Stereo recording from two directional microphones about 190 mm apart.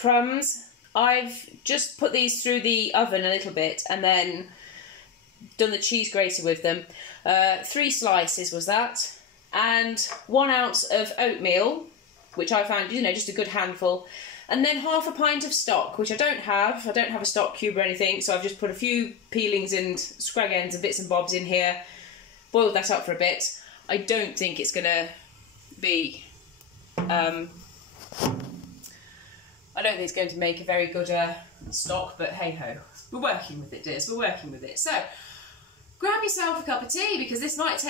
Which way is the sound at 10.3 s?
25° left (ahead or behind).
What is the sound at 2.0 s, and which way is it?
Speech, 25° left (ahead or behind).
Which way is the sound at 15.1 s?
30° left (ahead or behind).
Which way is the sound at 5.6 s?
20° left (ahead or behind).